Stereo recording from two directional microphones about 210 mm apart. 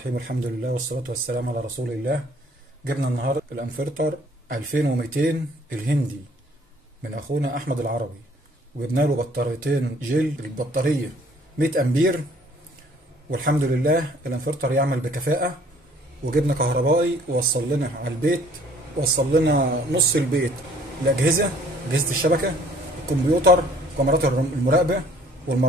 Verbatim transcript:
الرحيم. الحمد لله والصلاة والسلام على رسول الله. جبنا النهاردة الانفرتر ألفين ومئتين الهندي من اخونا احمد العربي، وجبنا له بطاريتين جيل، البطارية مئة امبير، والحمد لله الانفرتر يعمل بكفاءة. وجبنا كهربائي ووصل لنا على البيت، وصل لنا نص البيت الاجهزة، اجهزة الشبكة، الكمبيوتر، كاميرات المراقبة والمراقبة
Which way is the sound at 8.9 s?
45° right (ahead or behind).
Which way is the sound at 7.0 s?
45° right (ahead or behind).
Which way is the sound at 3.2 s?
45° right (ahead or behind).